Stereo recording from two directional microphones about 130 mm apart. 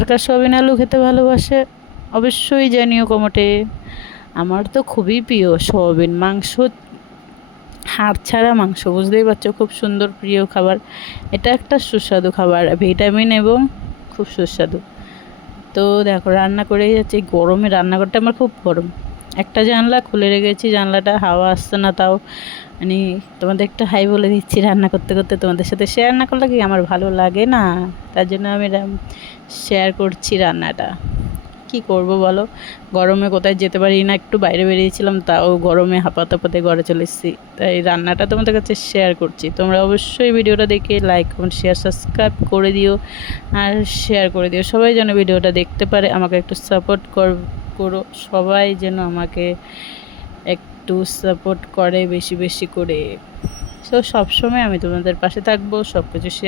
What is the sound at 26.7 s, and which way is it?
Speech, 90° left.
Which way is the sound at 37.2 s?
90° left.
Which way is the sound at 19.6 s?
90° left.